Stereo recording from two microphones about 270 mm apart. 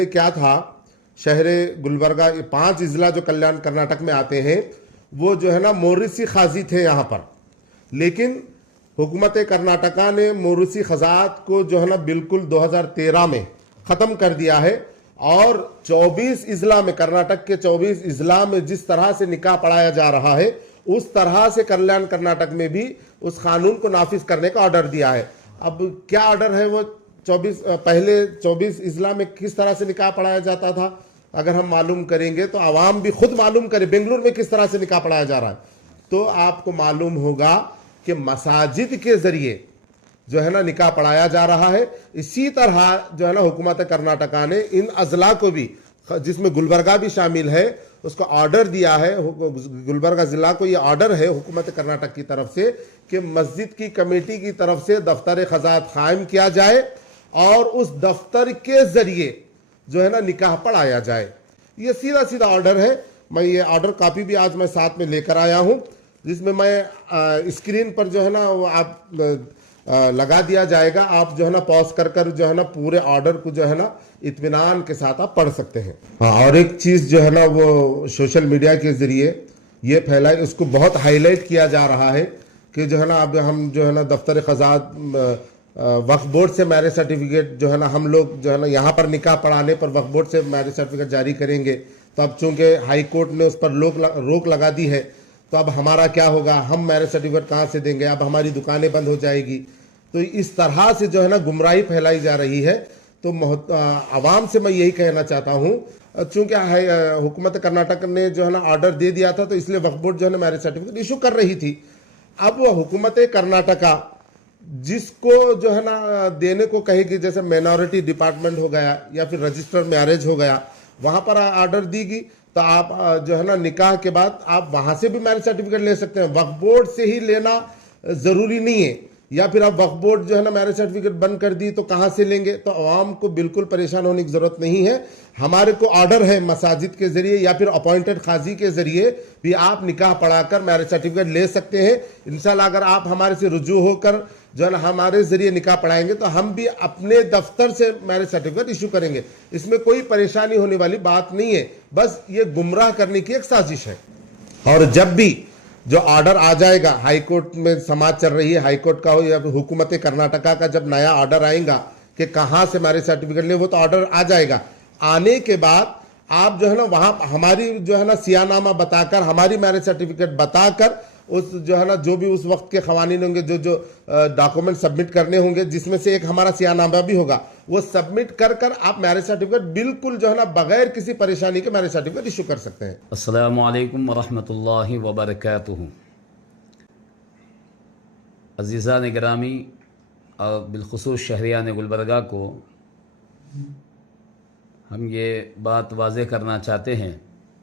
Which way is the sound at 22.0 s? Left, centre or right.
Left.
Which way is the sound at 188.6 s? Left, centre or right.
Left.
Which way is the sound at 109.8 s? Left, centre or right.
Left.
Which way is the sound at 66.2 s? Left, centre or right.
Left.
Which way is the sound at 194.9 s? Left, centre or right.
Left.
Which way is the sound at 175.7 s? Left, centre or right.
Left.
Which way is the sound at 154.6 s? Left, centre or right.
Left.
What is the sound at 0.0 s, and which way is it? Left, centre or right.
A man's voice, left.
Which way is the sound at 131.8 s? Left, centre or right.
Left.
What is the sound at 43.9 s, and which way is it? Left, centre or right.
A man's voice, left.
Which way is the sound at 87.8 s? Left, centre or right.
Left.